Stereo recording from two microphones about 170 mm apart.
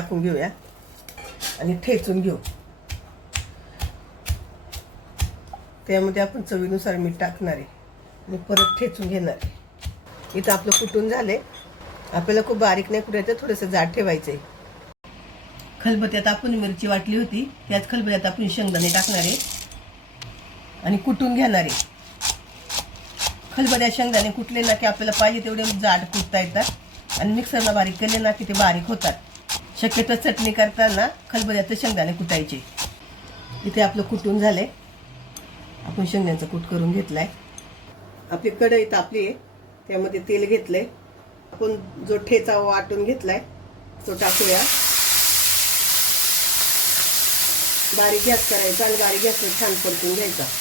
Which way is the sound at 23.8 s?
35° right (ahead or behind).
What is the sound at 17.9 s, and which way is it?
Speech, 45° right (ahead or behind).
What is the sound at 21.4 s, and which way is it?
Speech, 30° right (ahead or behind).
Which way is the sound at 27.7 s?
35° right (ahead or behind).